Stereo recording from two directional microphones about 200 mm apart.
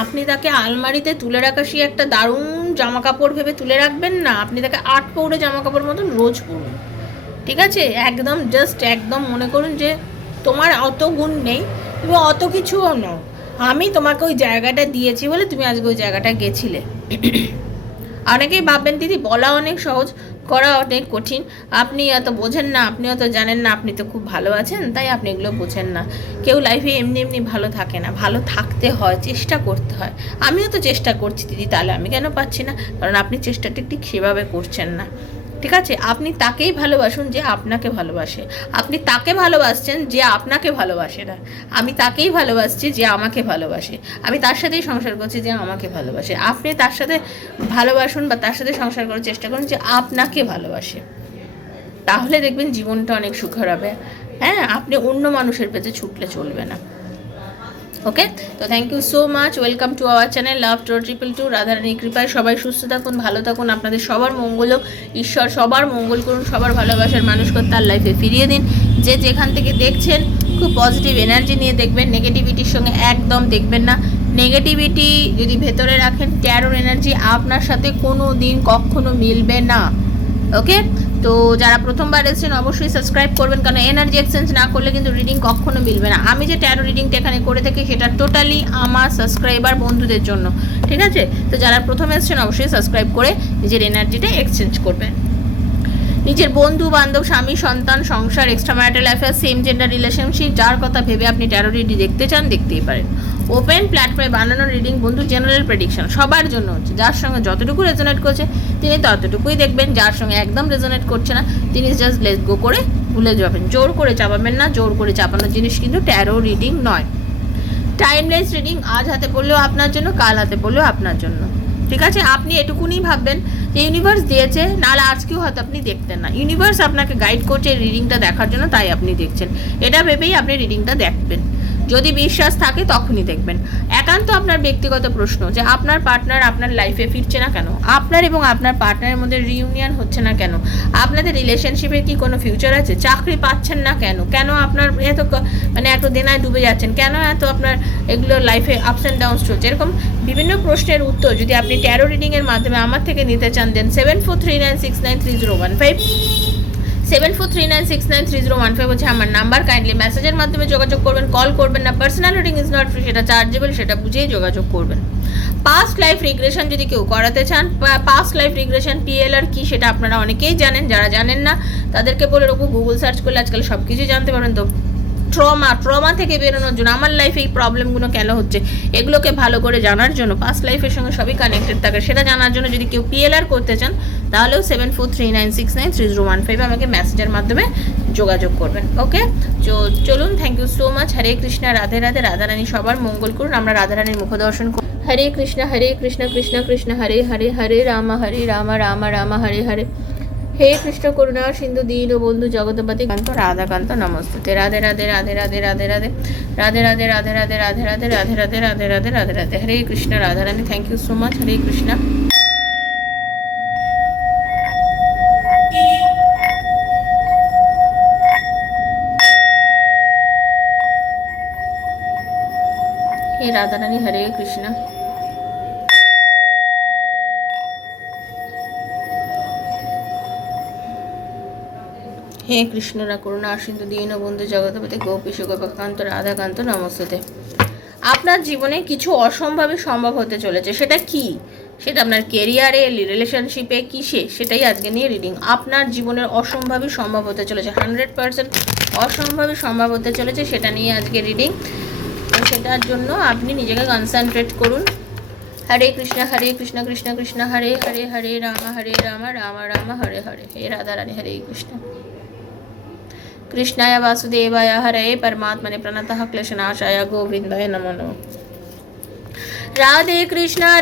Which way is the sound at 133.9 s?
15° right (ahead or behind).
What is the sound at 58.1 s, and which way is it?
A woman's voice, 10° right (ahead or behind).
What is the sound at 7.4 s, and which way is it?
A woman's voice, 5° right (ahead or behind).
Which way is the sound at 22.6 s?
10° right (ahead or behind).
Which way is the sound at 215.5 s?
5° left (ahead or behind).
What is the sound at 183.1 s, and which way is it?
A woman's voice, 10° right (ahead or behind).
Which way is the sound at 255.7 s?
10° right (ahead or behind).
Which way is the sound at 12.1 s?
15° right (ahead or behind).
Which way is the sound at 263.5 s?
10° right (ahead or behind).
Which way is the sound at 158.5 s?
10° right (ahead or behind).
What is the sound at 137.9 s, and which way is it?
A woman's voice, 10° right (ahead or behind).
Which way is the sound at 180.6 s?
10° right (ahead or behind).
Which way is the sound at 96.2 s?
10° right (ahead or behind).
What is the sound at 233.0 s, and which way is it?
A woman's voice, 10° right (ahead or behind).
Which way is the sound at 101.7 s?
45° left (ahead or behind).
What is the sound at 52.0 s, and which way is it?
A woman's voice, 5° right (ahead or behind).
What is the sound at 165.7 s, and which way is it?
A woman's voice, 10° right (ahead or behind).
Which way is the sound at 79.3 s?
15° right (ahead or behind).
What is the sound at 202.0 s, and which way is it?
A woman's voice, 5° right (ahead or behind).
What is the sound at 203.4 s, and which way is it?
Speech, 10° right (ahead or behind).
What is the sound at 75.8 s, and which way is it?
Speech, 10° right (ahead or behind).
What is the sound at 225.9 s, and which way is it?
Bell, 5° left (ahead or behind).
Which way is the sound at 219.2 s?
5° left (ahead or behind).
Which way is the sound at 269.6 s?
10° right (ahead or behind).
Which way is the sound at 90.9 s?
10° right (ahead or behind).